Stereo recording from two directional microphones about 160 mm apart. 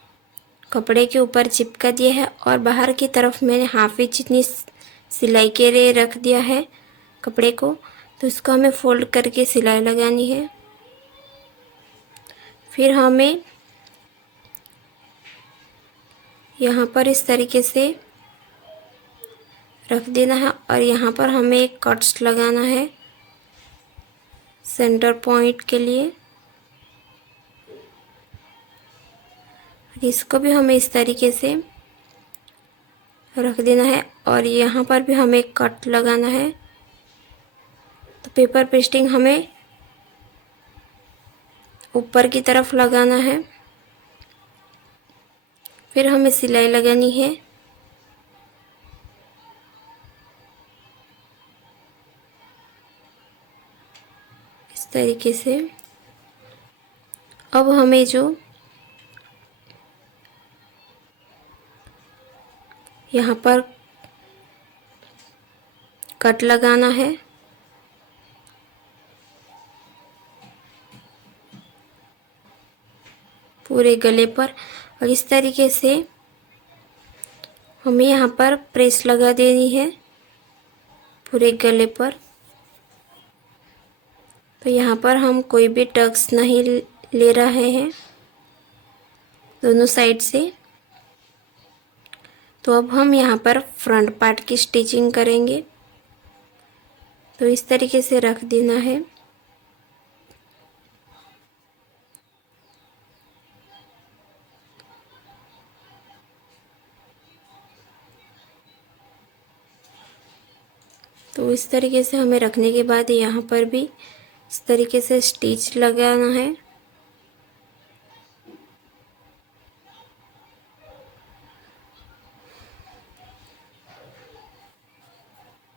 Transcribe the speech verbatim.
कपड़े के ऊपर चिपका दिया है और बाहर की तरफ मैंने हाफ इंच जितनी सिलाई के लिए रख दिया है कपड़े को। तो इसको हमें फोल्ड करके सिलाई लगानी है। फिर हमें यहाँ पर इस तरीके से रख देना है और यहाँ पर हमें एक कट्स लगाना है सेंटर पॉइंट के लिए। इसको भी हमें इस तरीके से रख देना है और यहाँ पर भी हमें कट लगाना है। तो पेपर पेस्टिंग हमें ऊपर की तरफ लगाना है। फिर हमें सिलाई लगानी है। इस तरीके से अब हमें जो यहाँ पर कट लगाना है, पूरे गले पर, और इस तरीके से हमें यहाँ पर प्रेस लगा देनी है पूरे गले पर। तो यहाँ पर हम कोई भी टक्स नहीं ले रहे हैं दोनों साइड से। तो अब हम यहाँ पर फ्रंट पार्ट की स्टिचिंग करेंगे। तो इस तरीके से रख देना है। तो इस तरीके से हमें रखने के बाद यहाँ पर भी इस तरीके से स्टिच लगाना है।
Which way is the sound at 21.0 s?
90° right.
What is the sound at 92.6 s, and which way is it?
Speech, 90° right.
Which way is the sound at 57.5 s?
90° right.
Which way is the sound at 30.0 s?
90° right.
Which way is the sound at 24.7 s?
90° right.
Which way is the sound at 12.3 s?
90° right.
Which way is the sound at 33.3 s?
90° right.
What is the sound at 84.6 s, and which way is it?
Speech, 90° right.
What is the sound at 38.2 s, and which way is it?
A woman's voice, 90° right.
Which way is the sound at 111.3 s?
90° right.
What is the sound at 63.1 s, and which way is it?
A woman's voice, 90° right.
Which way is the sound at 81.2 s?
90° right.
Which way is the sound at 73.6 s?
90° right.